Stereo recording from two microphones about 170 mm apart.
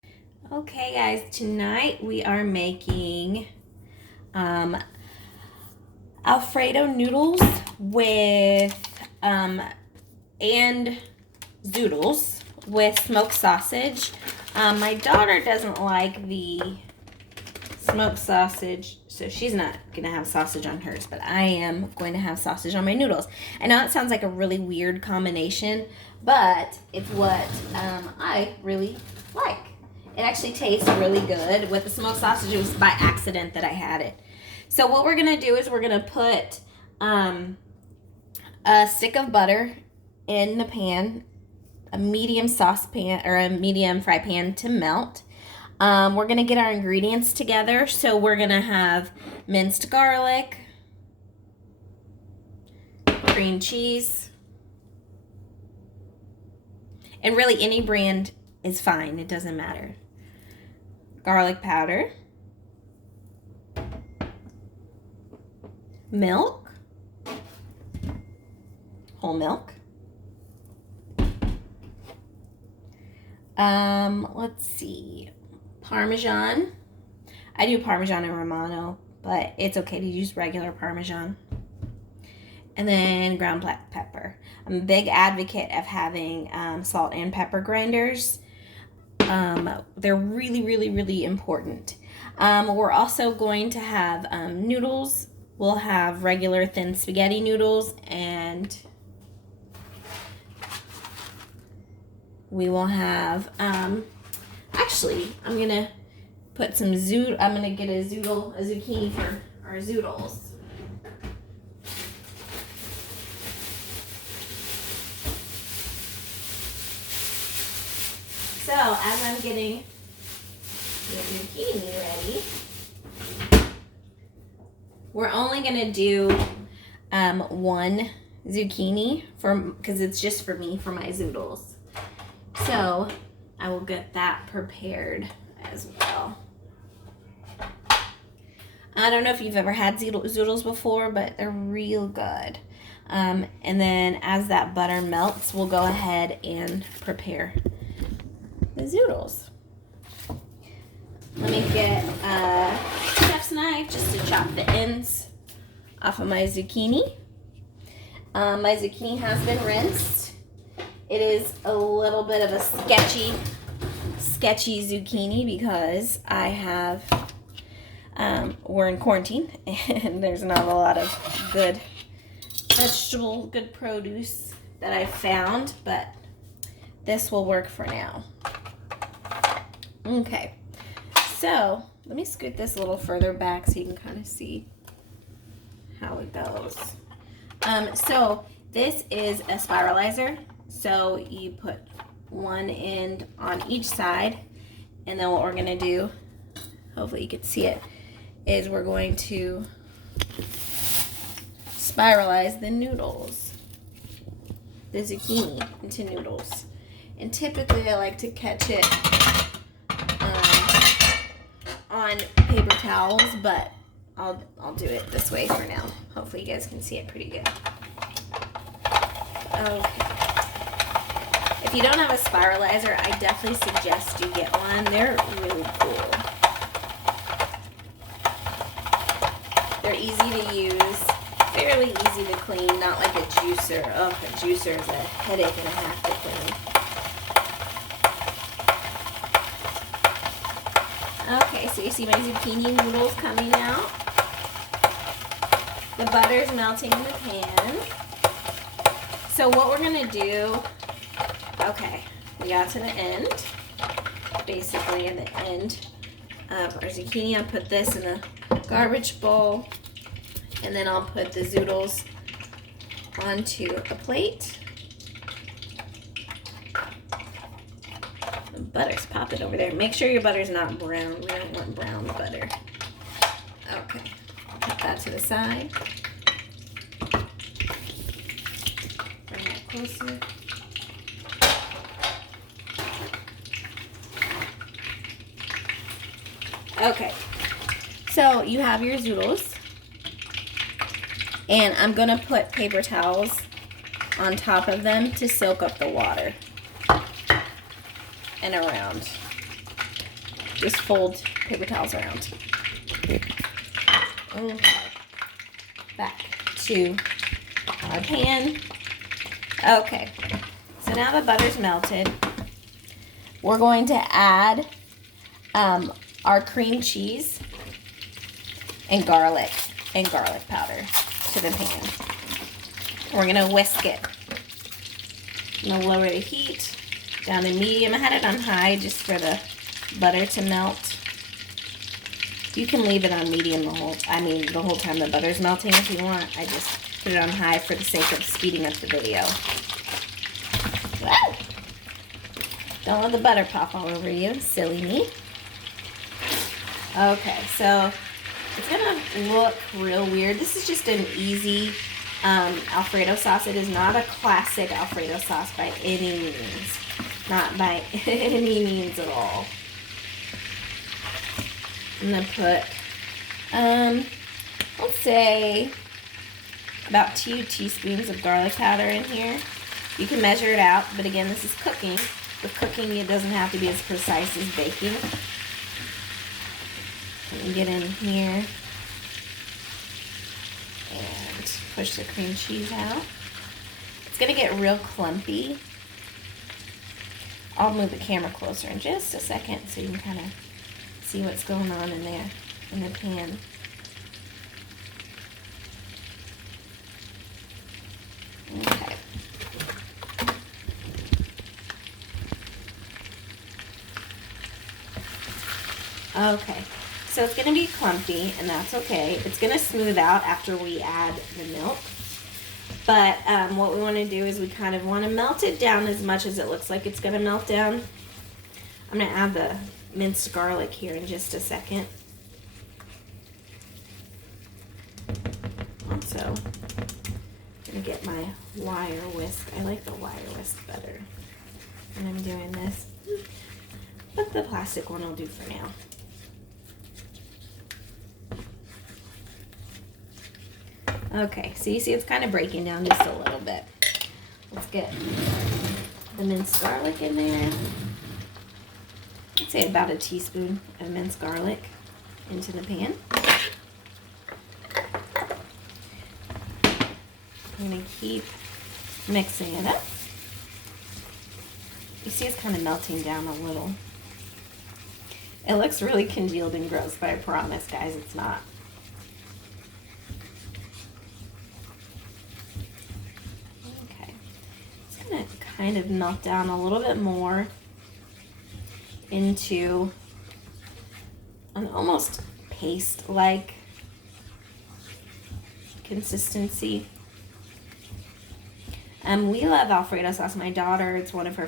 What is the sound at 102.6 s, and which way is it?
Speech, 25° left (ahead or behind).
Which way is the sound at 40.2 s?
15° left (ahead or behind).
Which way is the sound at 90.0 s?
35° left (ahead or behind).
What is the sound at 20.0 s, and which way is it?
A woman's voice, 45° left (ahead or behind).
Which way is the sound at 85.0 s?
20° left (ahead or behind).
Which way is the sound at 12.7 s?
30° left (ahead or behind).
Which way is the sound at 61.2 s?
25° left (ahead or behind).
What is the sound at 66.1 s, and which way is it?
A woman's voice, 45° left (ahead or behind).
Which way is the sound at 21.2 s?
35° left (ahead or behind).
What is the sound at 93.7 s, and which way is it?
A woman's voice, 30° left (ahead or behind).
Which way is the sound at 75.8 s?
50° left (ahead or behind).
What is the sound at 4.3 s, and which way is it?
A woman's voice, 40° left (ahead or behind).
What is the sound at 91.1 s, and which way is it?
A woman's voice, 20° left (ahead or behind).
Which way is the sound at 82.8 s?
45° left (ahead or behind).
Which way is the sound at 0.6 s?
50° left (ahead or behind).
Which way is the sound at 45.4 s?
15° left (ahead or behind).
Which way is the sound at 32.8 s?
35° left (ahead or behind).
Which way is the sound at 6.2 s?
30° left (ahead or behind).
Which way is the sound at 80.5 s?
35° left (ahead or behind).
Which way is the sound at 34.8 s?
45° left (ahead or behind).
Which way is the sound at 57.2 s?
40° left (ahead or behind).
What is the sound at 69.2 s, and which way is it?
Speech, 25° left (ahead or behind).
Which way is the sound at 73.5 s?
35° left (ahead or behind).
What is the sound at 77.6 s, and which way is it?
A woman's voice, 20° left (ahead or behind).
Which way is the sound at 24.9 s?
35° left (ahead or behind).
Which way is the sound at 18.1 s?
45° left (ahead or behind).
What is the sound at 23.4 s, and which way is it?
A woman's voice, 20° left (ahead or behind).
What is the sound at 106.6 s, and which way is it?
Speech, 30° left (ahead or behind).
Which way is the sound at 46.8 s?
20° left (ahead or behind).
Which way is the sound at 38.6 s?
35° left (ahead or behind).